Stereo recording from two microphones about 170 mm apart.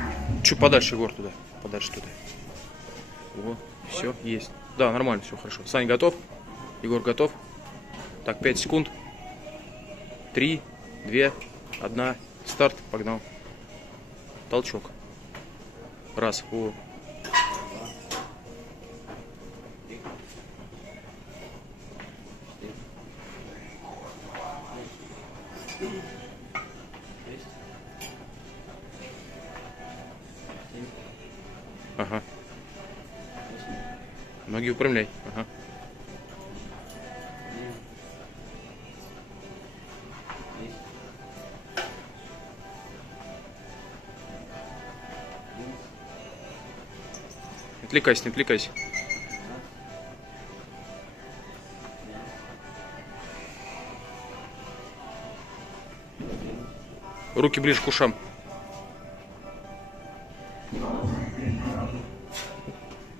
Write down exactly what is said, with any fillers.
Чуть подальше, Егор, туда. Подальше туда. О, все, есть. Да, нормально, все хорошо. Сань готов? Егор готов? Так, пять секунд. Три, две, одна. Старт, погнал. Толчок. Раз. О. Ага. Ноги выпрямляй. Ага. Не отвлекайся, не отвлекайся. Руки ближе к ушам.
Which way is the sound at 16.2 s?
Centre (ahead or behind).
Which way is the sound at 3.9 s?
5° left (ahead or behind).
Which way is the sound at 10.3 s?
5° left (ahead or behind).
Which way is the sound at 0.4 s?
5° left (ahead or behind).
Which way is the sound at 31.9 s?
Centre (ahead or behind).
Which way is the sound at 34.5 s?
Centre (ahead or behind).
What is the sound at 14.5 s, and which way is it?
Speech, centre (ahead or behind).